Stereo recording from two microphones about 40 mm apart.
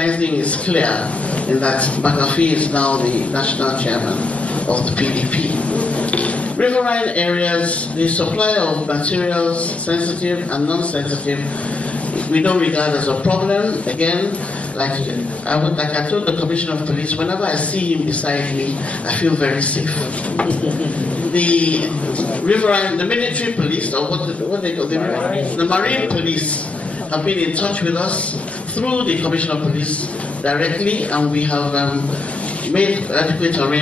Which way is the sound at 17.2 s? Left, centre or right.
Left.